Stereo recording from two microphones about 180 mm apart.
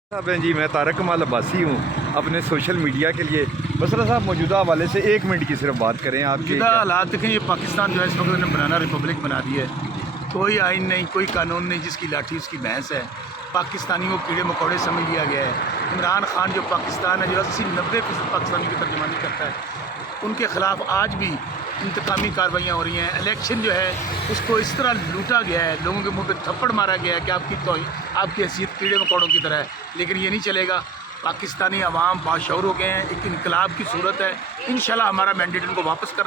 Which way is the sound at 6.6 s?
15° left (ahead or behind).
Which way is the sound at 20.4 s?
20° left (ahead or behind).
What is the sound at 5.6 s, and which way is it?
Speech, 15° right (ahead or behind).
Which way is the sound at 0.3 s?
Centre (ahead or behind).